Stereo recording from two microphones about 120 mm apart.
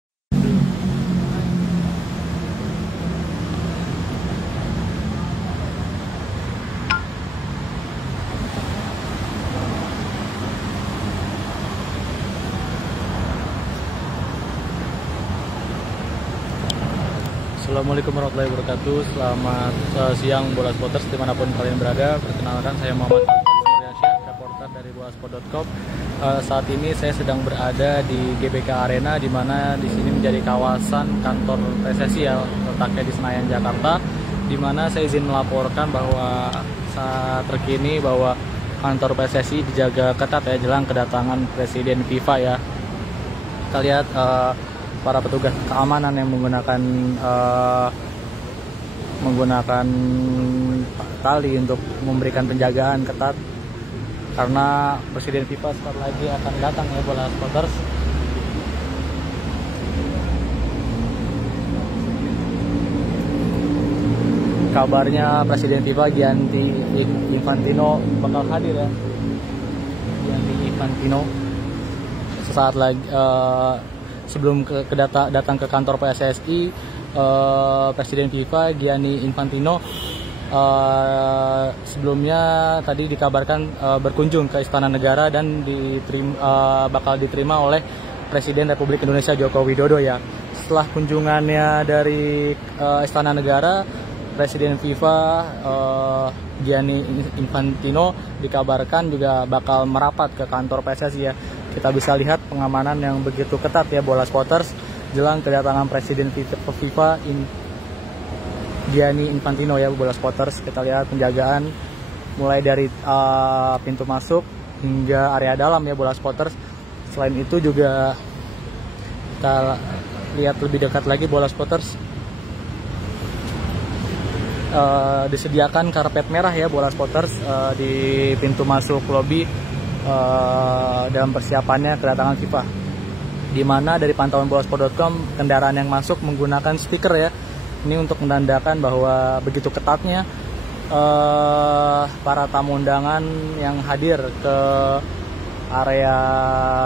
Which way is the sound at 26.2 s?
5° right (ahead or behind).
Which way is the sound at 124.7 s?
25° right (ahead or behind).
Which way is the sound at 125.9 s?
35° right (ahead or behind).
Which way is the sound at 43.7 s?
5° right (ahead or behind).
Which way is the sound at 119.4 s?
35° right (ahead or behind).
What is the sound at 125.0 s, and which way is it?
Speech, 30° right (ahead or behind).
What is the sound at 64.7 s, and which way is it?
Speech, 20° right (ahead or behind).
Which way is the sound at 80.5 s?
40° right (ahead or behind).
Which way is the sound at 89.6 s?
25° right (ahead or behind).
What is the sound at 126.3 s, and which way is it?
Speech, 25° right (ahead or behind).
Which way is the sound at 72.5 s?
35° right (ahead or behind).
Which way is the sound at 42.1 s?
Centre (ahead or behind).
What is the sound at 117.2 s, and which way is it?
Speech, 20° right (ahead or behind).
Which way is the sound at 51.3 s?
20° right (ahead or behind).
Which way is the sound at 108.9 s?
25° right (ahead or behind).